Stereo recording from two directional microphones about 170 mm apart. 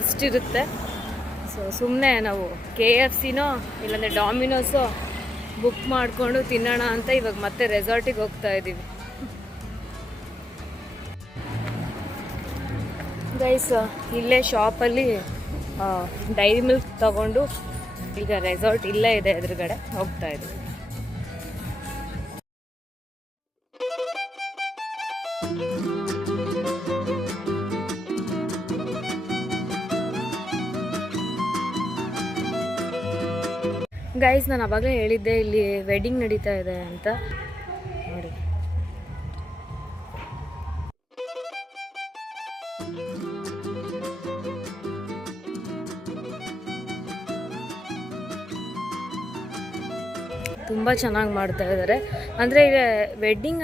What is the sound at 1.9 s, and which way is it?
Speech, 5° right (ahead or behind).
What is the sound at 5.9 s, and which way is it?
Speech, 5° left (ahead or behind).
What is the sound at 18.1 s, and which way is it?
Speech, 5° right (ahead or behind).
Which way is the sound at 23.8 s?
Centre (ahead or behind).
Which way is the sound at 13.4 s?
10° right (ahead or behind).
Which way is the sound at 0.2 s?
5° right (ahead or behind).